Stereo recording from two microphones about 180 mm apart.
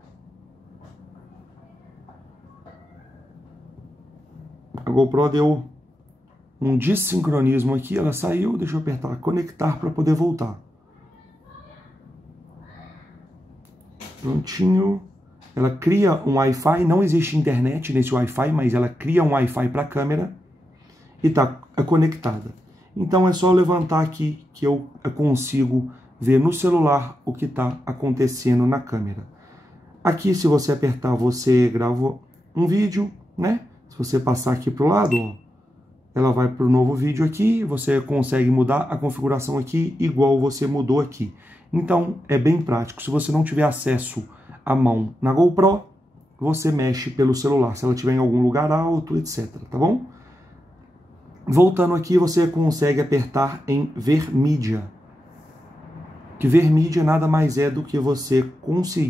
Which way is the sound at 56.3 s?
15° right (ahead or behind).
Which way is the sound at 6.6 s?
10° right (ahead or behind).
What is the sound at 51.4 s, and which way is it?
Speech, 15° right (ahead or behind).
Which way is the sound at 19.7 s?
10° right (ahead or behind).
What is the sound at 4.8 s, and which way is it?
Speech, 20° right (ahead or behind).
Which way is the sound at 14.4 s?
20° right (ahead or behind).